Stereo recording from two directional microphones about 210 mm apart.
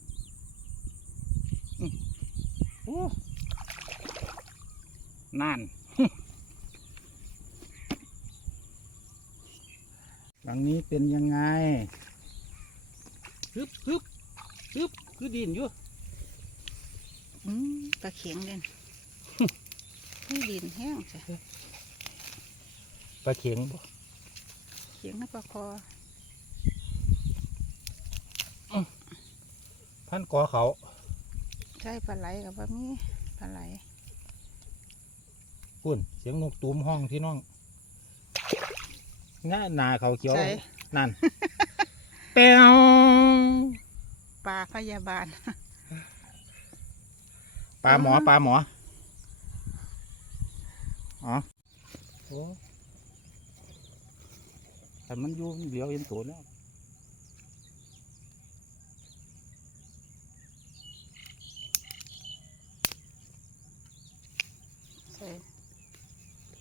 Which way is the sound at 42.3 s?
55° left (ahead or behind).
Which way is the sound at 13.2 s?
10° left (ahead or behind).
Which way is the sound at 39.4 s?
50° left (ahead or behind).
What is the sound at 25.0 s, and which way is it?
Speech, centre (ahead or behind).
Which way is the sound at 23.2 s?
25° left (ahead or behind).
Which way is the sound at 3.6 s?
10° right (ahead or behind).